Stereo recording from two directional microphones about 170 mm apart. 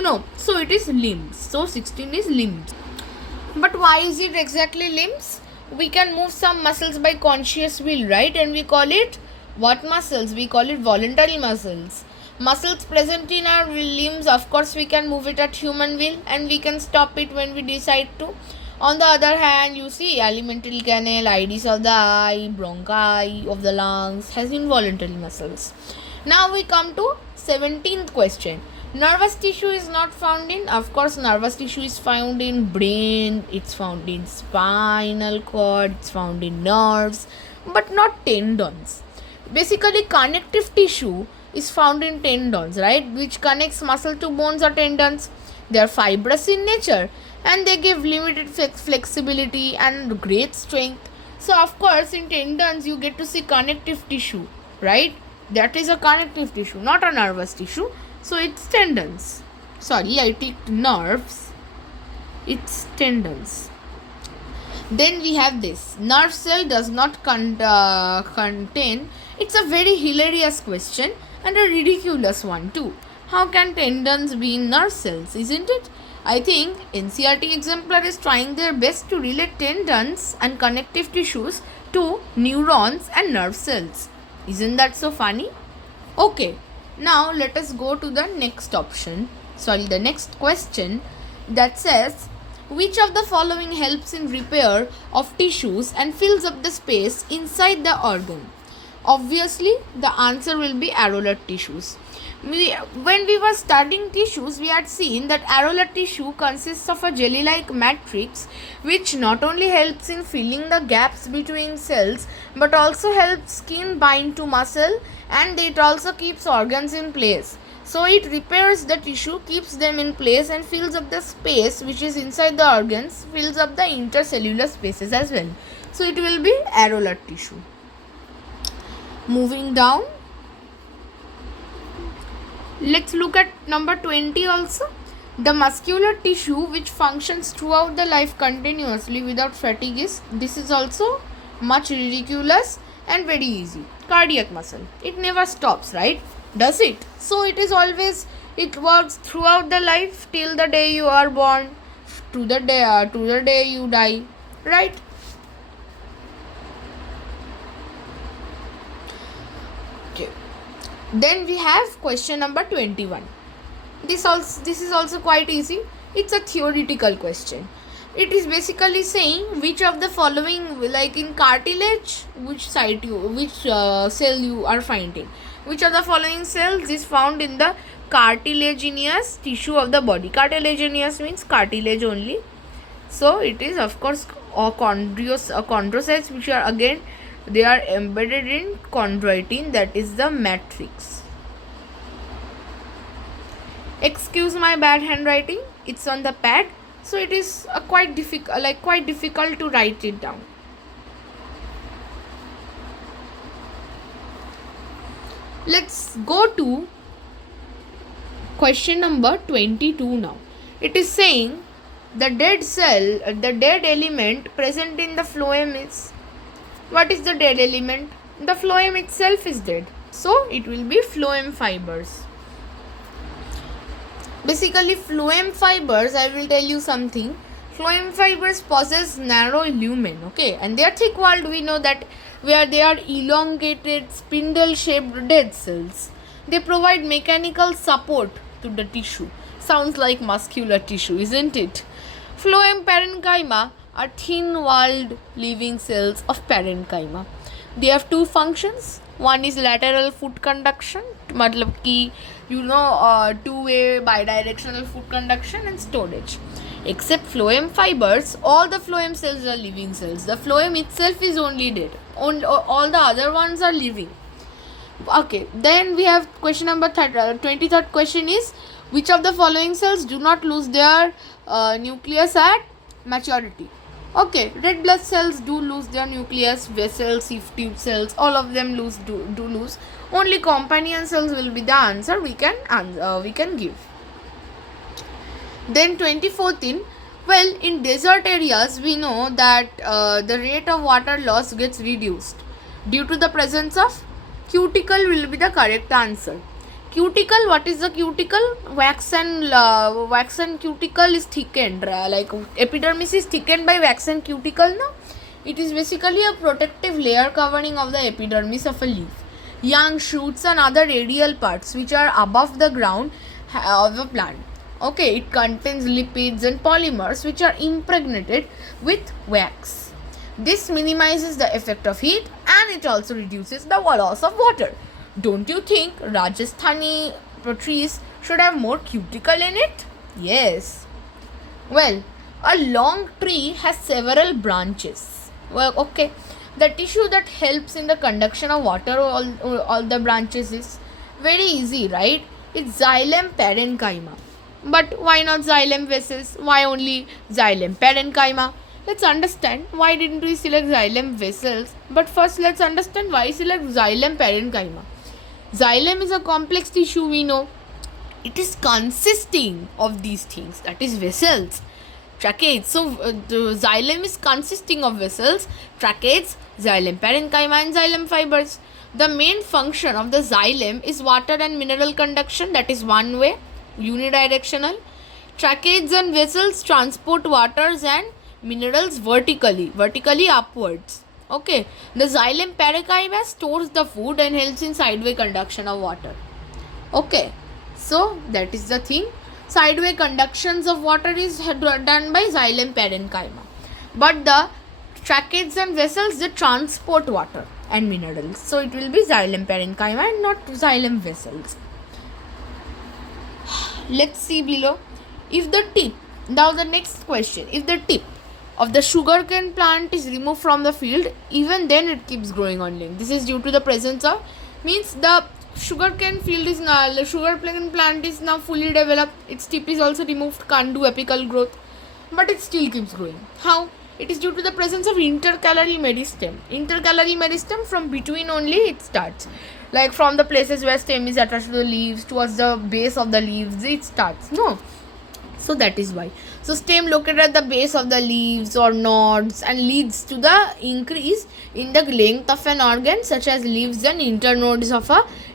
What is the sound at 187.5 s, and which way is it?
Speech, 10° left (ahead or behind).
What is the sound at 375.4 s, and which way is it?
A woman's voice, 35° left (ahead or behind).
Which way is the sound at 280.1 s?
15° left (ahead or behind).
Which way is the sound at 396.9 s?
20° left (ahead or behind).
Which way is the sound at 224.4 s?
15° left (ahead or behind).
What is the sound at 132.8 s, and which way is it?
A woman's voice, 5° left (ahead or behind).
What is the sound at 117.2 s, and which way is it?
A woman's voice, 20° left (ahead or behind).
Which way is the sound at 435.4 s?
10° right (ahead or behind).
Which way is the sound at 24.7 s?
40° left (ahead or behind).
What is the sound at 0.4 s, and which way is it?
Speech, 10° left (ahead or behind).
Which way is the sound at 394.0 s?
5° left (ahead or behind).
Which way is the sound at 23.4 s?
35° left (ahead or behind).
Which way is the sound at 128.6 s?
25° left (ahead or behind).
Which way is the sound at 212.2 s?
15° left (ahead or behind).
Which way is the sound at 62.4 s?
30° right (ahead or behind).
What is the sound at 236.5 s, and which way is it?
Speech, 45° left (ahead or behind).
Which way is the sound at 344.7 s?
5° left (ahead or behind).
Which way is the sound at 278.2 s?
15° left (ahead or behind).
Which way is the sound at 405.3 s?
30° left (ahead or behind).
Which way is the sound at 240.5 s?
40° left (ahead or behind).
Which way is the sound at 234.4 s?
25° left (ahead or behind).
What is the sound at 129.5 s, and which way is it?
A woman's voice, 20° left (ahead or behind).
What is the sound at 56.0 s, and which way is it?
A woman's voice, 25° left (ahead or behind).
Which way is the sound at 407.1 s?
10° left (ahead or behind).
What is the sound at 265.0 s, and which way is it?
A woman's voice, 25° left (ahead or behind).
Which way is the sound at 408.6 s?
30° left (ahead or behind).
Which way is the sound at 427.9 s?
Centre (ahead or behind).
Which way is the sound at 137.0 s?
25° left (ahead or behind).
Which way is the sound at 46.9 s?
25° left (ahead or behind).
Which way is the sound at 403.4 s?
30° left (ahead or behind).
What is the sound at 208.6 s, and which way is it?
Speech, 30° right (ahead or behind).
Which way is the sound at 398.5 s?
15° left (ahead or behind).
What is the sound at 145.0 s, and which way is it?
A woman's voice, 10° left (ahead or behind).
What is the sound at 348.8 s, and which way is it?
A woman's voice, 35° left (ahead or behind).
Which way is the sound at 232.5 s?
40° left (ahead or behind).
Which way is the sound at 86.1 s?
25° left (ahead or behind).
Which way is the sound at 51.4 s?
45° left (ahead or behind).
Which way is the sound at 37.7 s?
15° left (ahead or behind).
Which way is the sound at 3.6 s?
20° left (ahead or behind).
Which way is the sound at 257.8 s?
35° left (ahead or behind).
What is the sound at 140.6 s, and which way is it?
A woman's voice, 25° left (ahead or behind).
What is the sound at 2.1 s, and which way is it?
A woman's voice, 5° left (ahead or behind).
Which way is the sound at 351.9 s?
40° left (ahead or behind).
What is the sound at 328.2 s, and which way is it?
Speech, 15° left (ahead or behind).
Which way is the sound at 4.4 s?
55° left (ahead or behind).